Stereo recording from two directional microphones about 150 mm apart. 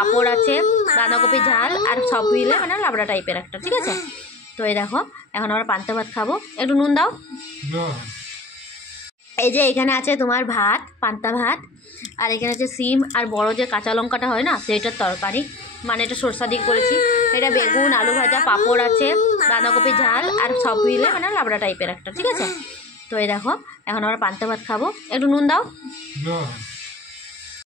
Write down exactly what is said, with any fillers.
পাঁপড় আছে, বাঁধাকপি ঝাল আর সব মিলে মানে লাবড়া টাইপের একটা, ঠিক আছে। তো এই দেখো এখন আমরা পান্তা ভাত খাবো, একটু নুন দাও। এই যে এখানে আছে তোমার ভাত, পান্তা ভাত, আর এখানে আছে সিম আর বড় যে কাঁচা লঙ্কাটা হয় না সেইটার তরকারি, মানে এটা সরষা দিয়ে করেছি। এটা বেগুন, আলু ভাজা, পাঁপড় আছে, বাঁধাকপি ঝাল আর সব মিলে মানে লাবড়া টাইপের একটা, ঠিক আছে। তো এই দেখো এখন আমরা পান্তা ভাত খাবো, একটু নুন দাও।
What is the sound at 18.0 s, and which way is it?
A woman's voice, 45° left (ahead or behind).